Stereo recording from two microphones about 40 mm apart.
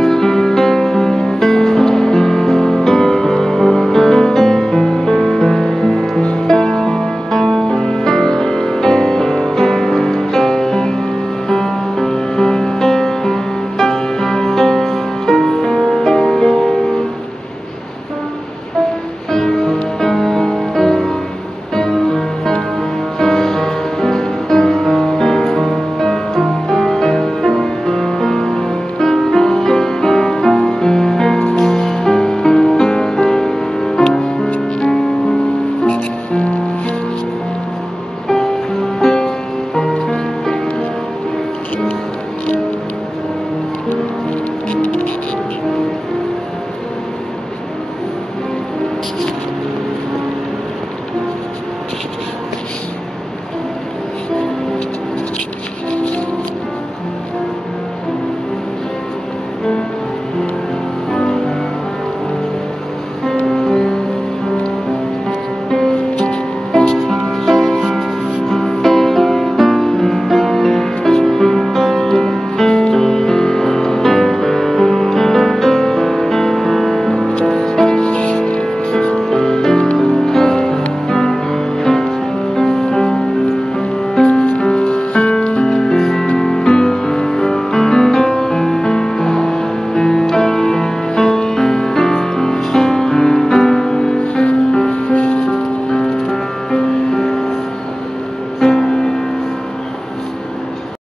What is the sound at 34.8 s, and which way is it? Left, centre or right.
Music, centre.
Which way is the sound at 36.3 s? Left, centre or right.
Left.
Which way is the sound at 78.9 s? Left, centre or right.
Centre.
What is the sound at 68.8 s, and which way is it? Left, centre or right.
Music, centre.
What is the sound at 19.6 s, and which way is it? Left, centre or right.
Music, centre.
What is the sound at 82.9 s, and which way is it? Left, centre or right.
Music, centre.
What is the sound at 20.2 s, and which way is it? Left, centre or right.
Music, centre.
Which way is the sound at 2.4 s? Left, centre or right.
Centre.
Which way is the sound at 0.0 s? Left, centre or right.
Centre.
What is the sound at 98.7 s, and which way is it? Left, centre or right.
Music, centre.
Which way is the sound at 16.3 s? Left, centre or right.
Centre.